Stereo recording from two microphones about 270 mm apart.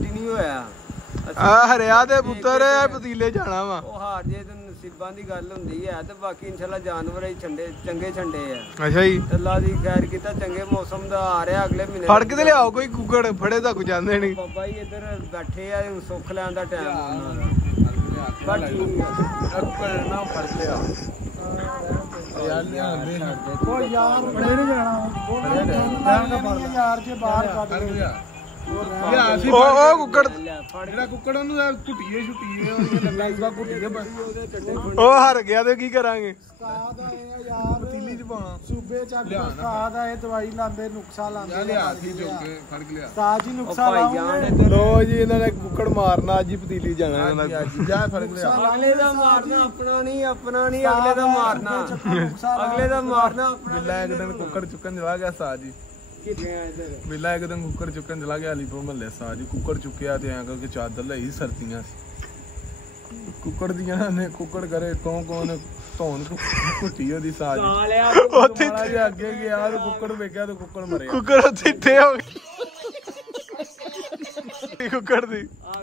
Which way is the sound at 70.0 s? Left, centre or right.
Centre.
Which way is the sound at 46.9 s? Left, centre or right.
Left.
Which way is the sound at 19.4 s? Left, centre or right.
Centre.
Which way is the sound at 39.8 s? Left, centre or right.
Centre.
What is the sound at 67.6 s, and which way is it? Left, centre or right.
Speech, right.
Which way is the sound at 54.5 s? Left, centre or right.
Centre.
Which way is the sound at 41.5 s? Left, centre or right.
Left.